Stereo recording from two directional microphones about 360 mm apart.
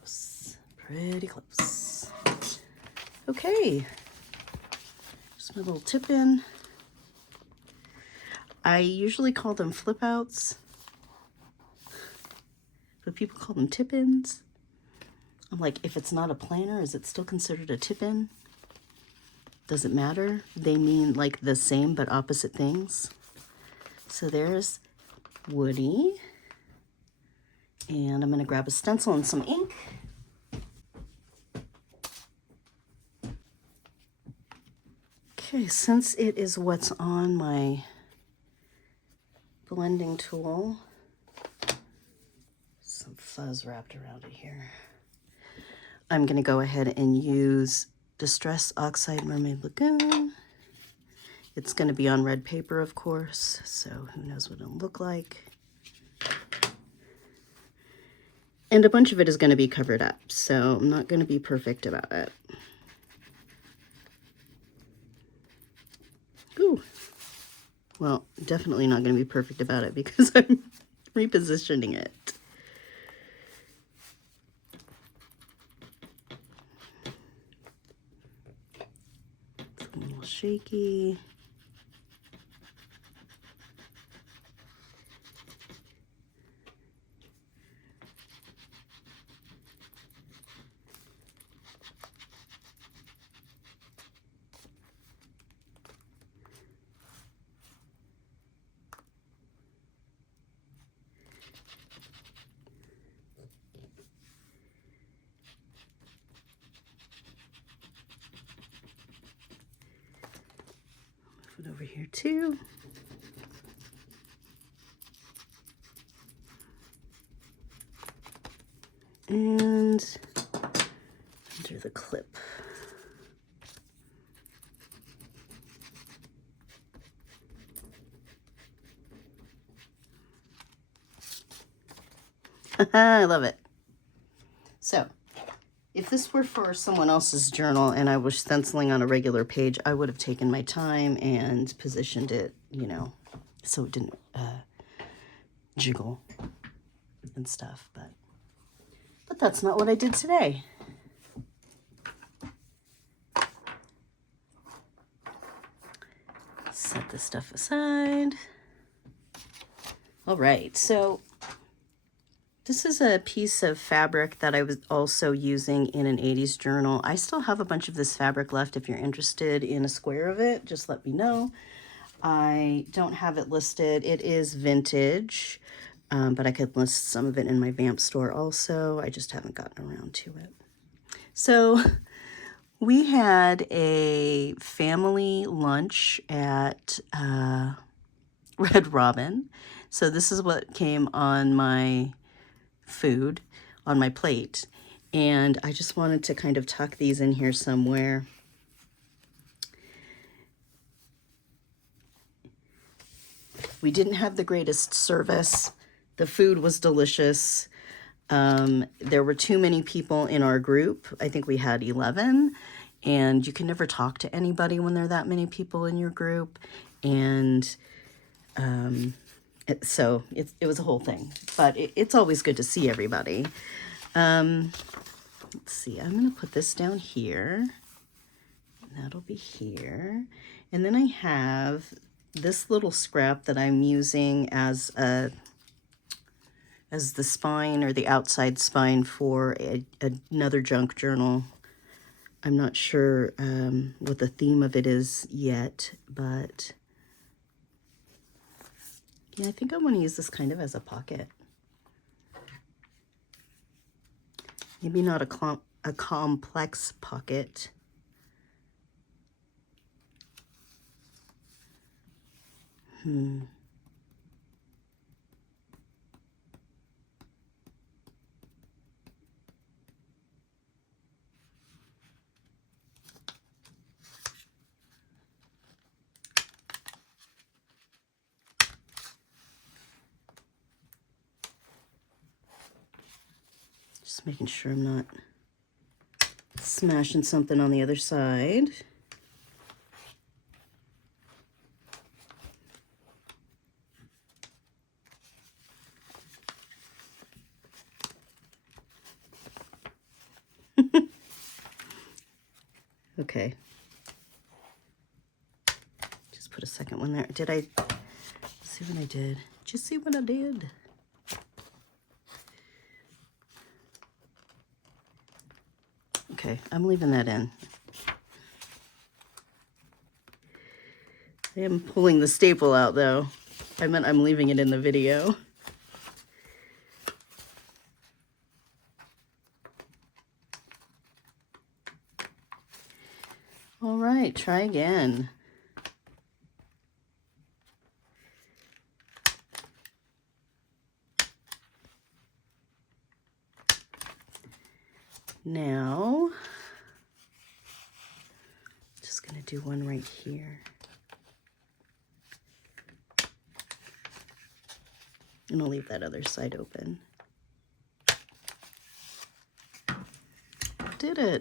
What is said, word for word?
close. Pretty close. Okay. Just my little tip in. I usually call them flip outs, but people call them tip ins. I'm like, if it's not a planner, is it still considered a tip in? Does it matter? They mean like the same but opposite things. So there's Woody. And I'm going to grab a stencil and some ink. Okay, since it is what's on my blending tool, some fuzz wrapped around it here, I'm going to go ahead and use Distress Oxide Mermaid Lagoon. It's going to be on red paper, of course, so who knows what it'll look like. And a bunch of it is going to be covered up, so I'm not going to be perfect about it. Ooh. Well, definitely not going to be perfect about it because I'm repositioning it. It's a little shaky. Over here too. And under the clip. I love it. So, if this were for someone else's journal and I was stenciling on a regular page, I would have taken my time and positioned it, you know, so it didn't uh, jiggle and stuff. But, but that's not what I did today. Set this stuff aside. All right, so this is a piece of fabric that I was also using in an eighties journal. I still have a bunch of this fabric left. If you're interested in a square of it, just let me know. I don't have it listed. It is vintage, um, but I could list some of it in my Vamp store also. I just haven't gotten around to it. So we had a family lunch at uh, Red Robin. So this is what came on my food on my plate, and I just wanted to kind of tuck these in here somewhere. We didn't have the greatest service. The food was delicious. Um, there were too many people in our group. I think we had eleven, and you can never talk to anybody when there are that many people in your group. And um, it, so it, it was a whole thing, but it, it's always good to see everybody. Um, let's see, I'm going to put this down here. That'll be here. And then I have this little scrap that I'm using as a as the spine or the outside spine for a, another junk journal. I'm not sure um, what the theme of it is yet, but yeah, I think I want to use this kind of as a pocket. Maybe not a, com a complex pocket. Hmm. Just making sure I'm not smashing something on the other side. Okay. Just put a second one there. Did I see what I did? Did you see what I did? Okay, I'm leaving that in. I am pulling the staple out though. I meant I'm leaving it in the video. All right, try again. Now, just gonna do one right here. And I'll leave that other side open. Did it.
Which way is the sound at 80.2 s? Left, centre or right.
Centre.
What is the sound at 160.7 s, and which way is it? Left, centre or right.
Speech, centre.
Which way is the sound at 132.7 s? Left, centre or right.
Centre.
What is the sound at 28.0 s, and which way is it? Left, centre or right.
Speech, centre.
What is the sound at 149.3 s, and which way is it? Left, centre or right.
A woman's voice, centre.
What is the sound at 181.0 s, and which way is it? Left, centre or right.
Speech, centre.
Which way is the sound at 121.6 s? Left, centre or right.
Centre.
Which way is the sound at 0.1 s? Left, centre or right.
Centre.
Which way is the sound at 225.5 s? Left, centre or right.
Centre.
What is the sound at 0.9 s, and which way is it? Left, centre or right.
Speech, centre.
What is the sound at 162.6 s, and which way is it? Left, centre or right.
Speech, centre.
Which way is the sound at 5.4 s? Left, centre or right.
Centre.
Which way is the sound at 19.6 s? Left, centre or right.
Centre.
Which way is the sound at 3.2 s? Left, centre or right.
Centre.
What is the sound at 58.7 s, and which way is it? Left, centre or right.
Speech, centre.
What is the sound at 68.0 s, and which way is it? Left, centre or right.
Speech, centre.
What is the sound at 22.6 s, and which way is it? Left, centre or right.
Speech, centre.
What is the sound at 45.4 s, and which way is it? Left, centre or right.
Speech, centre.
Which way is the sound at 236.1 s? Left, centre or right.
Centre.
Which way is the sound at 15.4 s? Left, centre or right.
Centre.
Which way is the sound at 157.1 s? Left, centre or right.
Centre.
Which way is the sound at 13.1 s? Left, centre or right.
Centre.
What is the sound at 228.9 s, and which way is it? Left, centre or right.
Speech, centre.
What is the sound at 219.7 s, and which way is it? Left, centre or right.
Speech, centre.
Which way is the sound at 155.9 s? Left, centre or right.
Centre.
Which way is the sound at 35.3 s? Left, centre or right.
Centre.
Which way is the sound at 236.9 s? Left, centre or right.
Centre.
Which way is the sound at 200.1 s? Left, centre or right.
Centre.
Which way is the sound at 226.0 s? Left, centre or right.
Centre.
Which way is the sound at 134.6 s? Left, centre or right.
Left.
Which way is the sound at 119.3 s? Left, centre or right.
Centre.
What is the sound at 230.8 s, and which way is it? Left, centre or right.
Speech, centre.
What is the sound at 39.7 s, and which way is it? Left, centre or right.
Speech, centre.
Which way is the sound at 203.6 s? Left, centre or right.
Centre.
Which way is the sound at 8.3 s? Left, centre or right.
Centre.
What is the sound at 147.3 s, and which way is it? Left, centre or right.
Speech, centre.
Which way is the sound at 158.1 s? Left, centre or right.
Centre.